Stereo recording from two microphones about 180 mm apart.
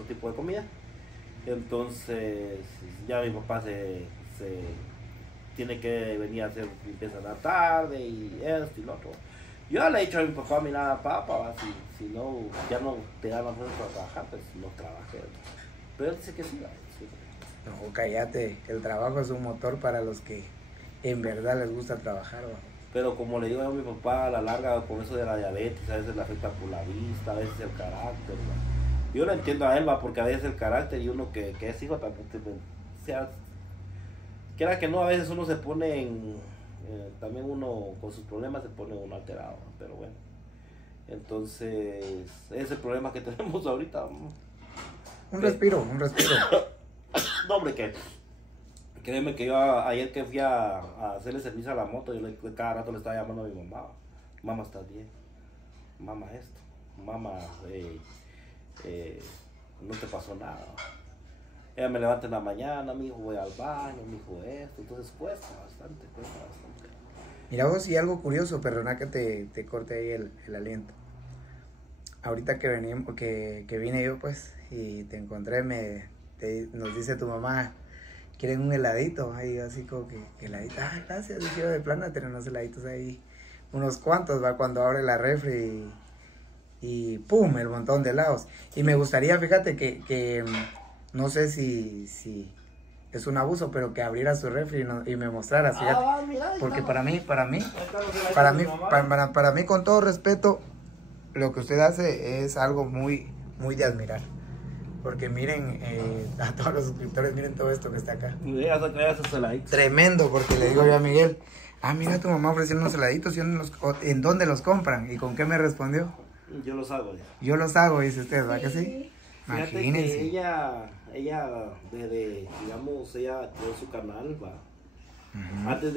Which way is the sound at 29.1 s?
5° right (ahead or behind).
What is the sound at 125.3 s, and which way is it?
A man's voice, 10° right (ahead or behind).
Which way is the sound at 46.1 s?
5° right (ahead or behind).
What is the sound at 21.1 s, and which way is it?
Speech, 15° right (ahead or behind).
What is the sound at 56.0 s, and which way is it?
Speech, centre (ahead or behind).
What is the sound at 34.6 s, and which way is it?
Speech, centre (ahead or behind).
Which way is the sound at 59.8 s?
5° right (ahead or behind).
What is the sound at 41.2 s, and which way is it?
Speech, centre (ahead or behind).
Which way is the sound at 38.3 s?
Centre (ahead or behind).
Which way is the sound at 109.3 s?
25° right (ahead or behind).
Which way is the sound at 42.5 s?
Centre (ahead or behind).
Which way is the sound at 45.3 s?
15° right (ahead or behind).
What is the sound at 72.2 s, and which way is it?
Speech, 15° right (ahead or behind).